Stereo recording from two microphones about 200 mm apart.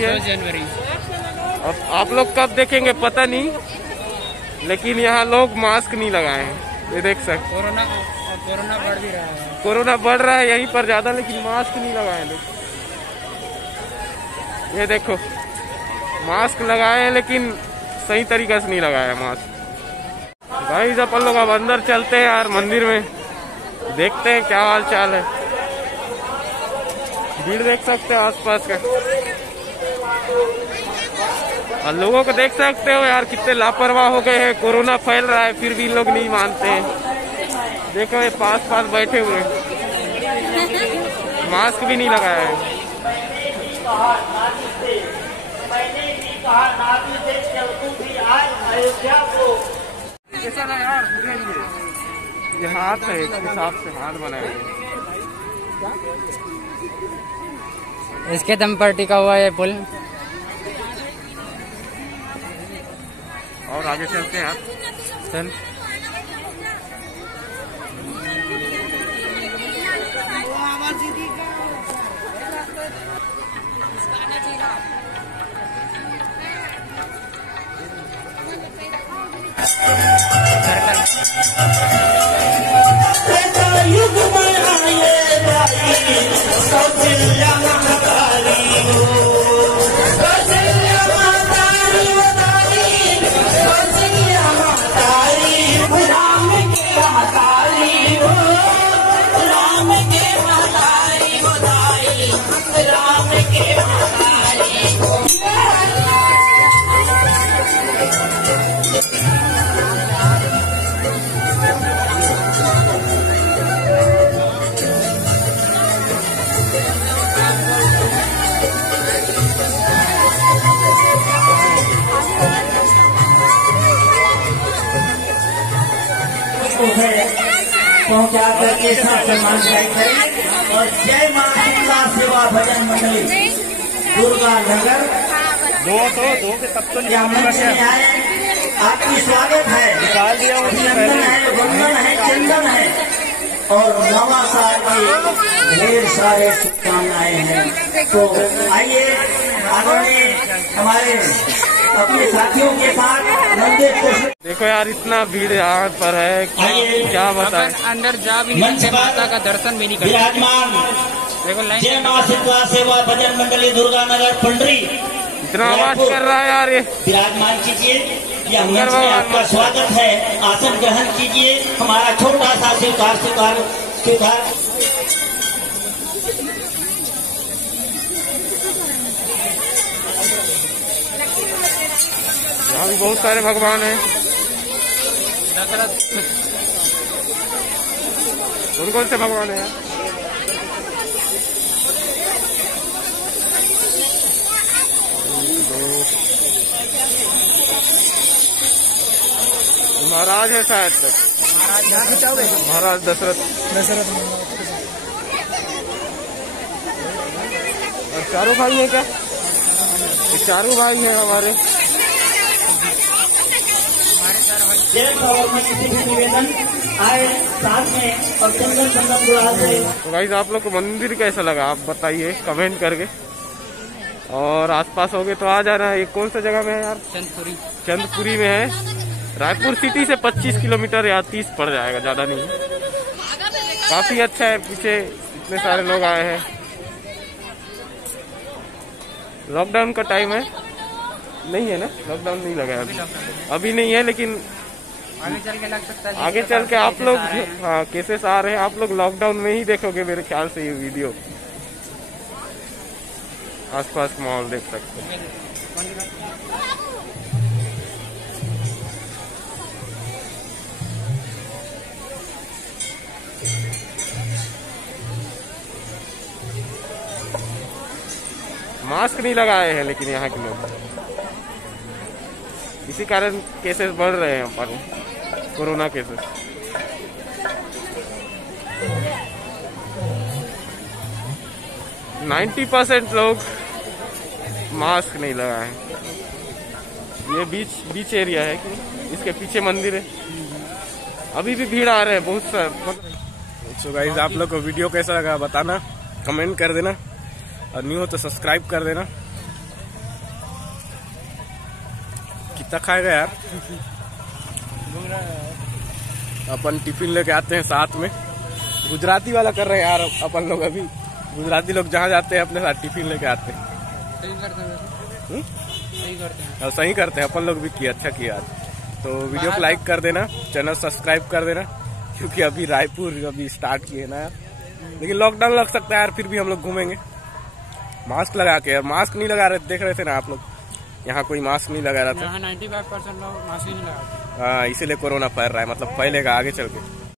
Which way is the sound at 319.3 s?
20° right (ahead or behind).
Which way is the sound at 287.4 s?
5° left (ahead or behind).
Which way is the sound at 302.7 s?
Centre (ahead or behind).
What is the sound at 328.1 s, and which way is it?
Speech, 10° right (ahead or behind).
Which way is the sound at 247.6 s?
Centre (ahead or behind).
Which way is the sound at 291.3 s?
5° left (ahead or behind).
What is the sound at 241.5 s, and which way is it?
Speech, 10° right (ahead or behind).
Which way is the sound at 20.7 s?
Centre (ahead or behind).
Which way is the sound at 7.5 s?
60° right (ahead or behind).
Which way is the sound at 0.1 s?
60° right (ahead or behind).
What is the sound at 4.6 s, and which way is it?
Speech, centre (ahead or behind).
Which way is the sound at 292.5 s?
5° left (ahead or behind).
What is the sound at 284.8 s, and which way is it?
Speech, centre (ahead or behind).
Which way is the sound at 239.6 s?
Centre (ahead or behind).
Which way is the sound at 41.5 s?
5° left (ahead or behind).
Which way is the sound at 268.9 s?
5° left (ahead or behind).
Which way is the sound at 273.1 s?
5° left (ahead or behind).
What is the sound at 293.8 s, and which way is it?
Speech, 10° right (ahead or behind).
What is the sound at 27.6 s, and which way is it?
Speech, 20° left (ahead or behind).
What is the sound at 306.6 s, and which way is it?
Speech, 20° right (ahead or behind).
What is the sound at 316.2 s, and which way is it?
Speech, 10° right (ahead or behind).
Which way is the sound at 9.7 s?
Centre (ahead or behind).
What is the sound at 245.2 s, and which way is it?
Speech, 15° right (ahead or behind).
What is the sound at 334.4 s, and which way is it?
Speech, 10° right (ahead or behind).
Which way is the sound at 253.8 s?
Centre (ahead or behind).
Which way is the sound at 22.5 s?
5° right (ahead or behind).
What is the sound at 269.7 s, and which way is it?
Speech, 5° left (ahead or behind).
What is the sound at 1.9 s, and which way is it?
Speech, centre (ahead or behind).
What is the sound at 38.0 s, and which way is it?
Speech, 15° left (ahead or behind).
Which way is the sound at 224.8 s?
5° right (ahead or behind).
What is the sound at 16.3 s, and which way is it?
Speech, centre (ahead or behind).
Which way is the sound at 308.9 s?
20° right (ahead or behind).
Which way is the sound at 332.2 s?
25° right (ahead or behind).